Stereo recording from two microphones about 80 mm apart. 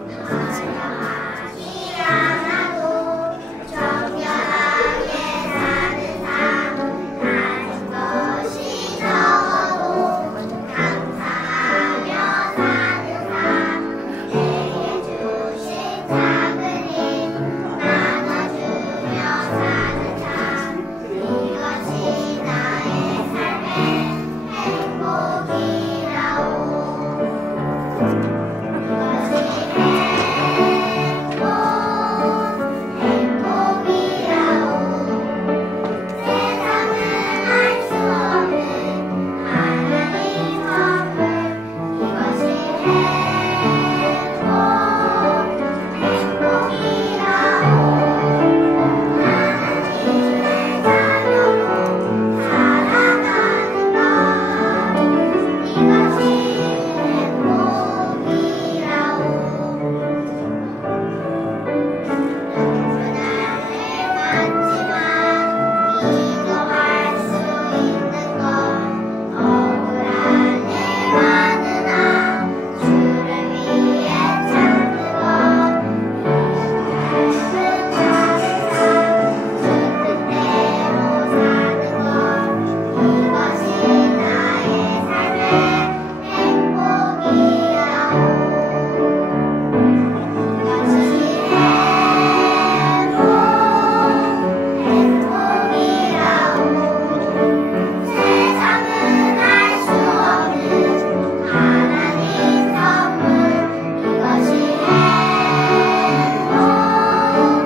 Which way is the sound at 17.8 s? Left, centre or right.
Centre.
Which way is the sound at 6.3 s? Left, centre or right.
Centre.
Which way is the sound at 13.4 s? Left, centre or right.
Centre.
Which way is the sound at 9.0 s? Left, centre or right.
Centre.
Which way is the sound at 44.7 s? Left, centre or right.
Right.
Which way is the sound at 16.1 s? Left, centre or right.
Centre.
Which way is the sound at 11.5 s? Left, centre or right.
Centre.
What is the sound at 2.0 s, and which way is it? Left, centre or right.
Music, centre.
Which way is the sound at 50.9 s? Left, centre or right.
Right.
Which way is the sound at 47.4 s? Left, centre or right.
Right.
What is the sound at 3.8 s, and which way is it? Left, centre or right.
Music, centre.